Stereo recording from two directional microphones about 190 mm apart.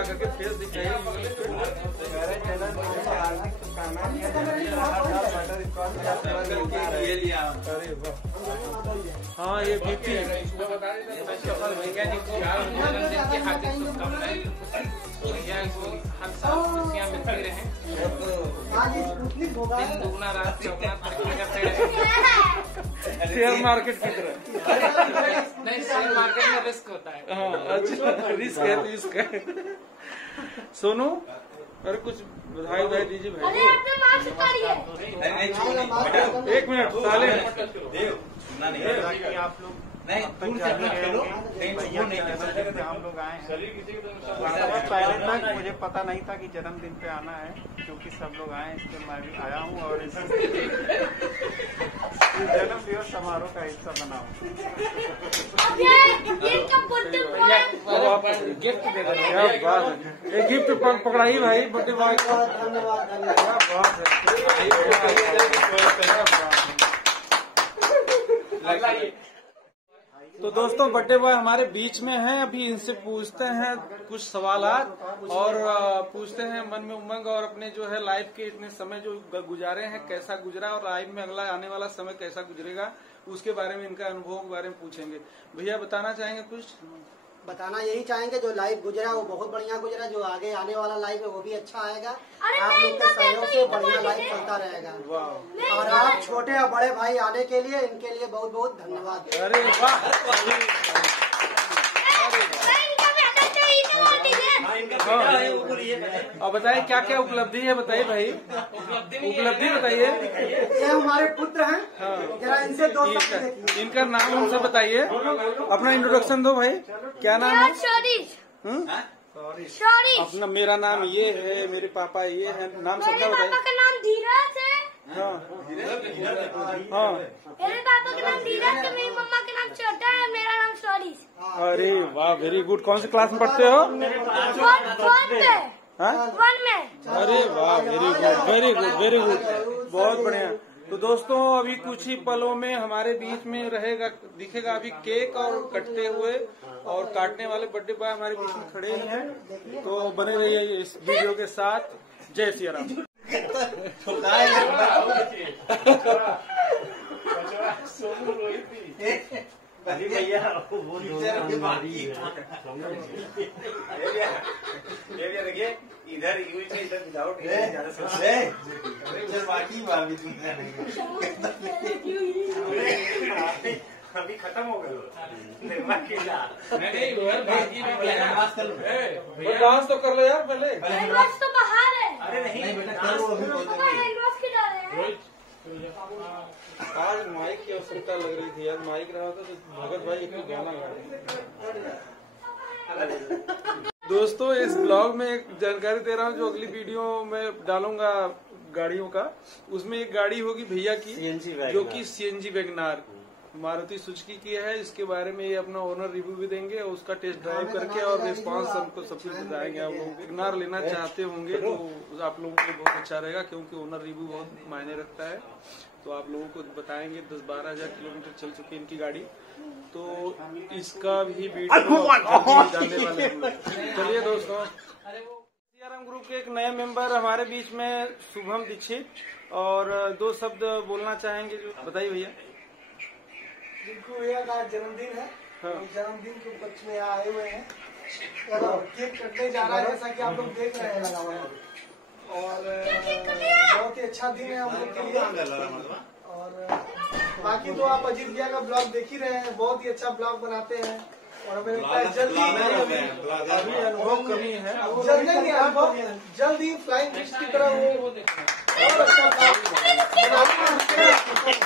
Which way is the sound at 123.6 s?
Centre (ahead or behind).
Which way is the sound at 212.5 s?
5° left (ahead or behind).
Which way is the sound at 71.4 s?
25° left (ahead or behind).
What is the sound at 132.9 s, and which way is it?
A man's voice, 10° left (ahead or behind).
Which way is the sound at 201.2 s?
20° left (ahead or behind).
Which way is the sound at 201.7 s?
Centre (ahead or behind).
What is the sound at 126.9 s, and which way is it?
A man's voice, 15° left (ahead or behind).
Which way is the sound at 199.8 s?
Centre (ahead or behind).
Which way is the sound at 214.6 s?
5° right (ahead or behind).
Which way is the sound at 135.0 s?
15° right (ahead or behind).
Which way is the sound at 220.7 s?
Centre (ahead or behind).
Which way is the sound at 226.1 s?
10° right (ahead or behind).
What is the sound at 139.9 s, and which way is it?
A man's voice, 15° left (ahead or behind).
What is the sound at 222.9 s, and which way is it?
Speech, 20° left (ahead or behind).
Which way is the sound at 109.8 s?
10° left (ahead or behind).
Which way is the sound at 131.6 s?
15° left (ahead or behind).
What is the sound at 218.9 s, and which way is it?
Speech, 5° right (ahead or behind).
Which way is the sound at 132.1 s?
25° left (ahead or behind).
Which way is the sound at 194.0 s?
Centre (ahead or behind).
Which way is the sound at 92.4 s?
15° left (ahead or behind).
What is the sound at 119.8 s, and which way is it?
A woman's voice, 15° left (ahead or behind).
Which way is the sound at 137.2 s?
30° left (ahead or behind).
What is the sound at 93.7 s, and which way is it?
A man's voice, centre (ahead or behind).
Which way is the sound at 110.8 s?
Centre (ahead or behind).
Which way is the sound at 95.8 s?
Centre (ahead or behind).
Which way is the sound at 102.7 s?
35° left (ahead or behind).